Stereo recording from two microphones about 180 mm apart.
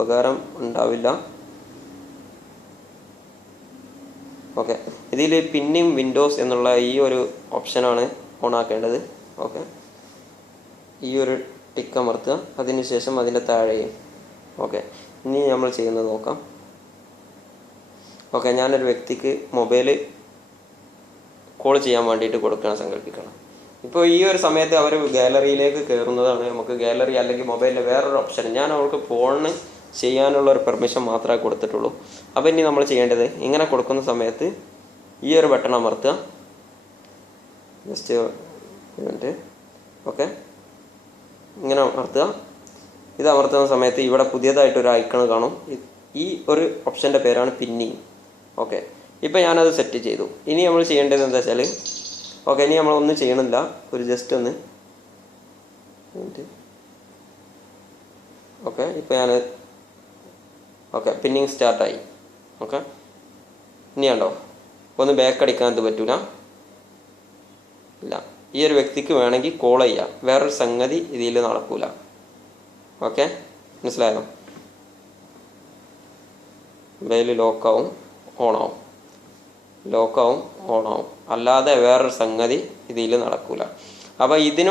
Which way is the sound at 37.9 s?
15° left (ahead or behind).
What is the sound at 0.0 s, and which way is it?
A man's voice, 15° left (ahead or behind).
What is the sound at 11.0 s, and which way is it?
A man's voice, 20° left (ahead or behind).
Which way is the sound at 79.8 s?
Centre (ahead or behind).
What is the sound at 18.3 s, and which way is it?
A man's voice, 20° left (ahead or behind).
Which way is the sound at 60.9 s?
15° left (ahead or behind).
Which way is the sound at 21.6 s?
5° left (ahead or behind).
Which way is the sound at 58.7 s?
20° left (ahead or behind).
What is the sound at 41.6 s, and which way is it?
A man's voice, 15° left (ahead or behind).